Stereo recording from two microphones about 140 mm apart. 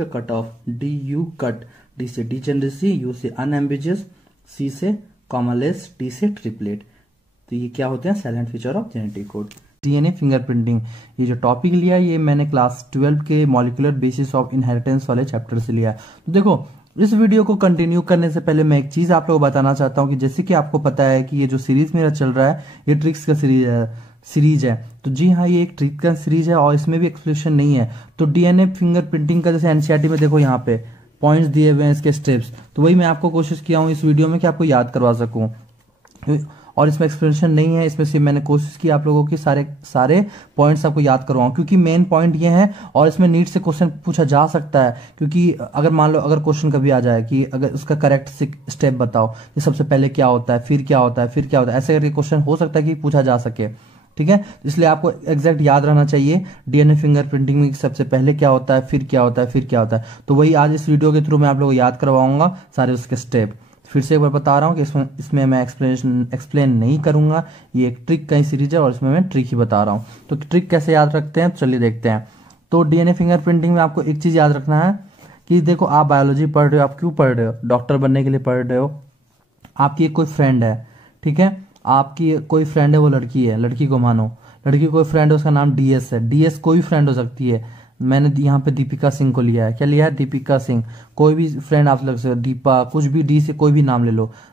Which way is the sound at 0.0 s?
10° right (ahead or behind).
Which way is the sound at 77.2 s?
5° right (ahead or behind).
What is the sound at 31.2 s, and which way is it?
A man's voice, 30° right (ahead or behind).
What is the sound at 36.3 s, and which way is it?
A man's voice, 35° right (ahead or behind).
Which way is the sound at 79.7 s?
35° right (ahead or behind).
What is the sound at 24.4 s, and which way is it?
A man's voice, 35° right (ahead or behind).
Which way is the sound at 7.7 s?
5° right (ahead or behind).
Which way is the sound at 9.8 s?
30° right (ahead or behind).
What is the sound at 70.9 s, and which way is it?
A man's voice, 20° right (ahead or behind).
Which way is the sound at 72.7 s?
30° right (ahead or behind).